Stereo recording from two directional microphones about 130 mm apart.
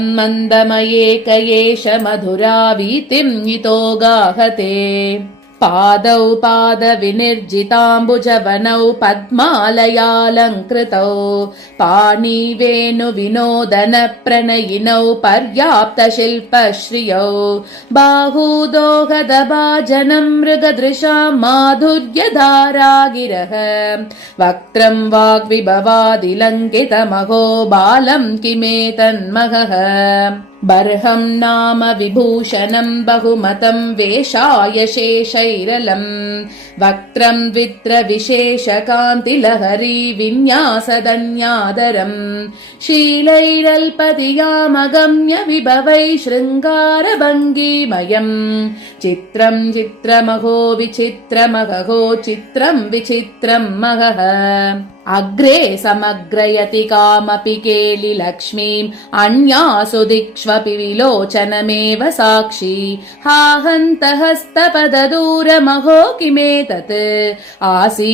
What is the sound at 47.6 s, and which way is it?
Music, 30° left (ahead or behind).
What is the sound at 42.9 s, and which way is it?
Mantra, 30° left (ahead or behind).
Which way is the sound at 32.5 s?
40° left (ahead or behind).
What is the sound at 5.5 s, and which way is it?
Mantra, 30° left (ahead or behind).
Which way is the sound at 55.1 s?
30° left (ahead or behind).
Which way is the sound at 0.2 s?
40° left (ahead or behind).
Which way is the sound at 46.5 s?
30° left (ahead or behind).